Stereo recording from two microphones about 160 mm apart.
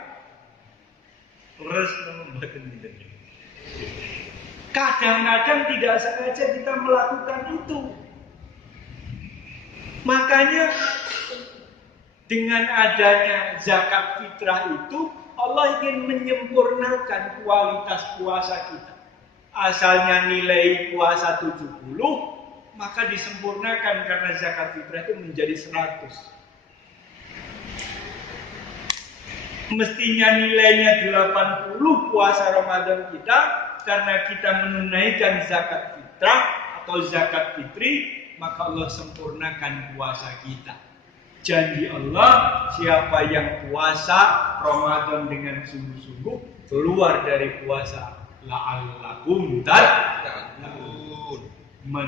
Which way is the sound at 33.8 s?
10° right (ahead or behind).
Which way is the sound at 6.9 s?
10° right (ahead or behind).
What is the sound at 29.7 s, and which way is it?
A man's voice, 10° right (ahead or behind).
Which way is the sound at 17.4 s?
10° right (ahead or behind).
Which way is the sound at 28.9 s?
25° right (ahead or behind).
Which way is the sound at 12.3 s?
5° right (ahead or behind).